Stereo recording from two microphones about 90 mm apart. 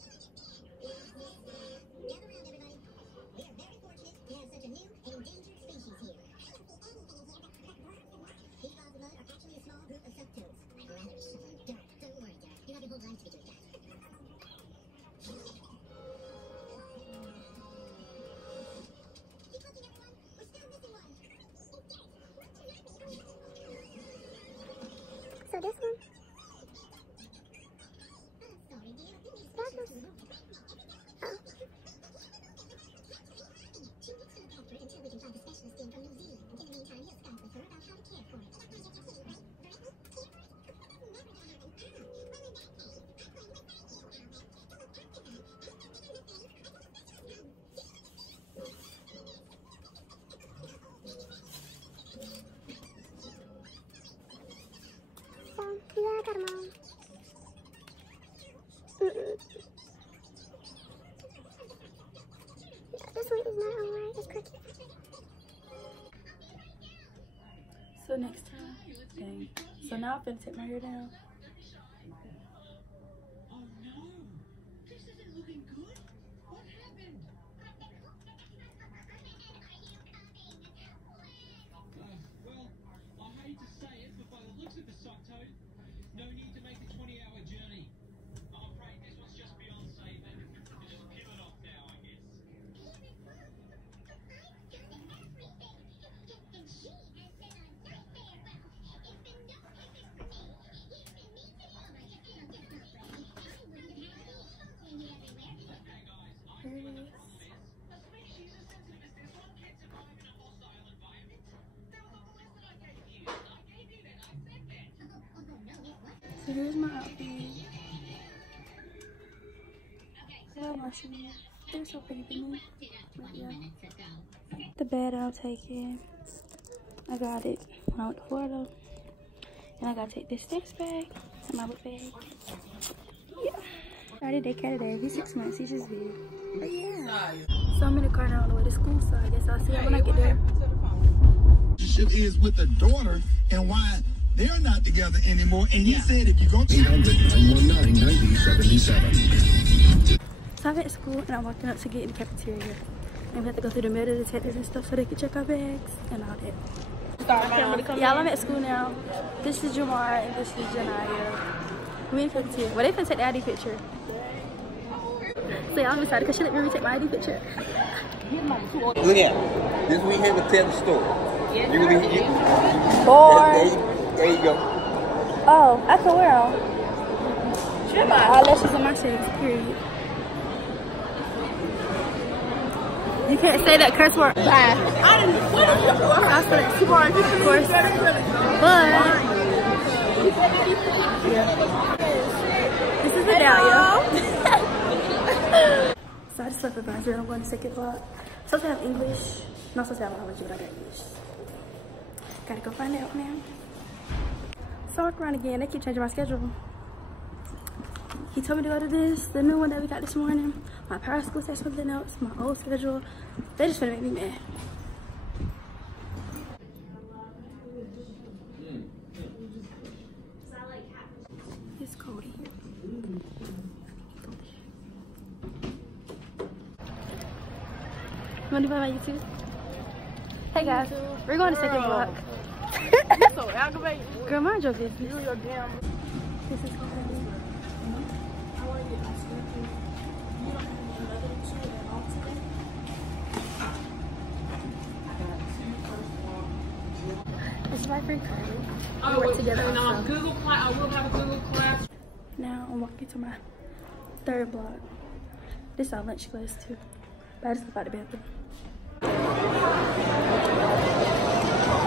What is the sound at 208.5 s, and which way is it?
Speech, 15° left (ahead or behind).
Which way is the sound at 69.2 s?
15° right (ahead or behind).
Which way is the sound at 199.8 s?
5° right (ahead or behind).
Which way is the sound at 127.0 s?
20° left (ahead or behind).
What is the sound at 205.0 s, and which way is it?
A woman's voice, 10° right (ahead or behind).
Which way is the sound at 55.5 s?
40° right (ahead or behind).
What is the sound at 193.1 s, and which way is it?
Chatter, 20° left (ahead or behind).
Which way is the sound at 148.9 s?
45° right (ahead or behind).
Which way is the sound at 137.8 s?
15° right (ahead or behind).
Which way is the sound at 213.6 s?
5° left (ahead or behind).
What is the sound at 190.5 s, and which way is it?
Chatter, 60° left (ahead or behind).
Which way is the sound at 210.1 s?
10° left (ahead or behind).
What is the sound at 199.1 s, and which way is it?
A woman's voice, 25° right (ahead or behind).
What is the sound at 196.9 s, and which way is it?
A woman's voice, 10° right (ahead or behind).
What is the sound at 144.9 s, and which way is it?
Speech, 90° right.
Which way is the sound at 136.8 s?
35° left (ahead or behind).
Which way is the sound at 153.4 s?
Centre (ahead or behind).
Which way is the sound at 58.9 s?
15° right (ahead or behind).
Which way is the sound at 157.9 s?
Centre (ahead or behind).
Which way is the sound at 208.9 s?
25° left (ahead or behind).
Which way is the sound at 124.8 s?
25° left (ahead or behind).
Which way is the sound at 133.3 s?
5° left (ahead or behind).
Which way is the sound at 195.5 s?
15° left (ahead or behind).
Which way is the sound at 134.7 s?
35° left (ahead or behind).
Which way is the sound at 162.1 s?
5° left (ahead or behind).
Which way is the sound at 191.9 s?
45° right (ahead or behind).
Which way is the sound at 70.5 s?
Centre (ahead or behind).